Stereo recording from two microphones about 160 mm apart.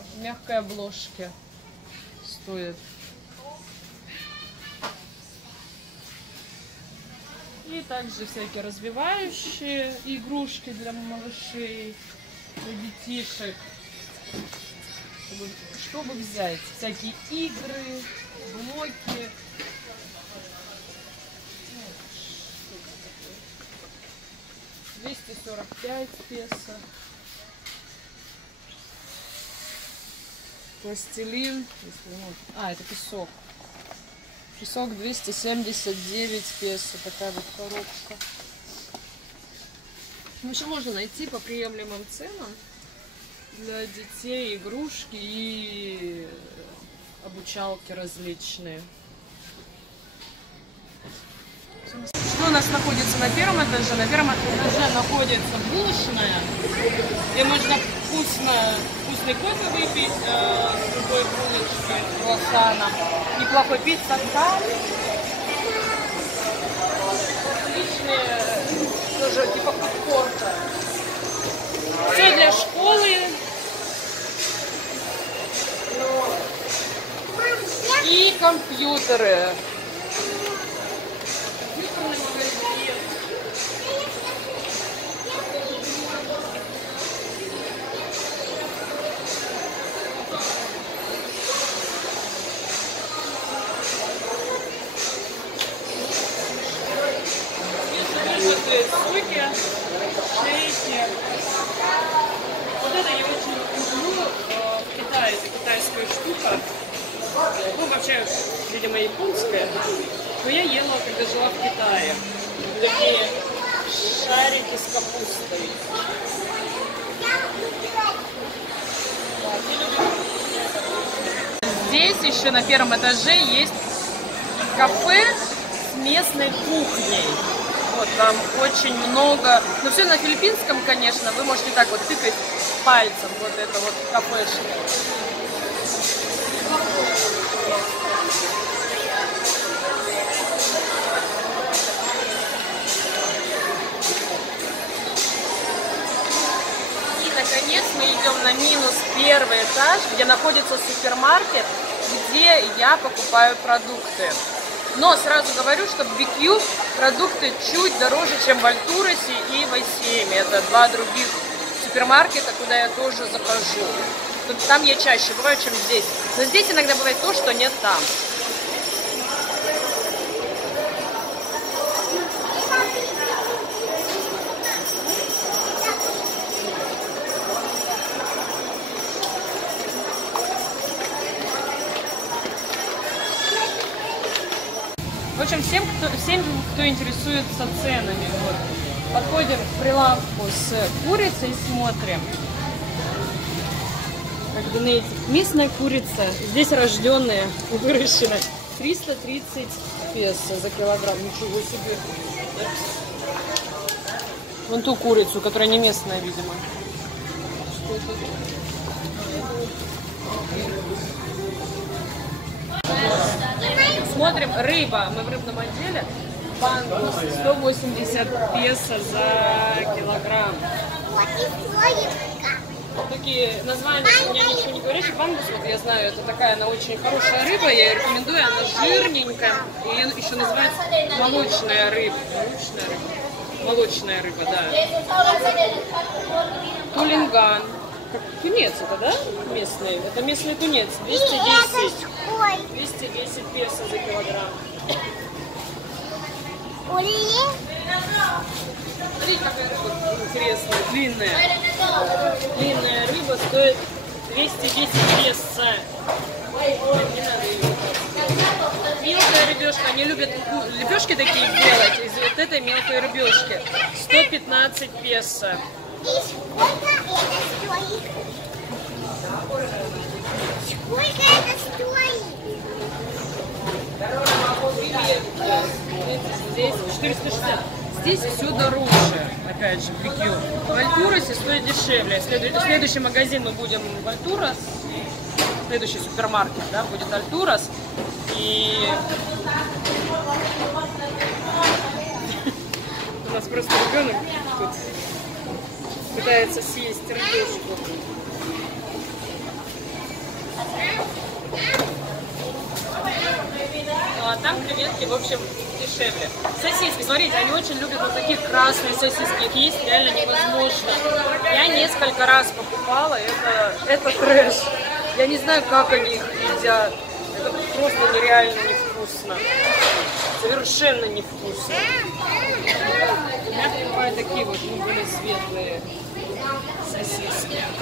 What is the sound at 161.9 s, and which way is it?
Speech, centre (ahead or behind).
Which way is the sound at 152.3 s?
10° left (ahead or behind).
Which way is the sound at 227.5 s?
70° left (ahead or behind).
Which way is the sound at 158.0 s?
10° left (ahead or behind).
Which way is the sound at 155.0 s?
Centre (ahead or behind).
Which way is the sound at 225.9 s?
55° left (ahead or behind).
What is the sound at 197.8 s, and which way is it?
Speech, 50° left (ahead or behind).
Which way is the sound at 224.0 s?
60° right (ahead or behind).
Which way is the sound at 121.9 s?
5° left (ahead or behind).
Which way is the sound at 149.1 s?
10° left (ahead or behind).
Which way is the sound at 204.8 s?
30° left (ahead or behind).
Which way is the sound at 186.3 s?
Centre (ahead or behind).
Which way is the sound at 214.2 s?
5° left (ahead or behind).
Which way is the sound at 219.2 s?
65° left (ahead or behind).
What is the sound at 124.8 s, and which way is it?
Speech, 5° left (ahead or behind).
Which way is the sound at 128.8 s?
10° left (ahead or behind).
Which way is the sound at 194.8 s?
50° left (ahead or behind).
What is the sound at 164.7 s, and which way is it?
Speech, 5° left (ahead or behind).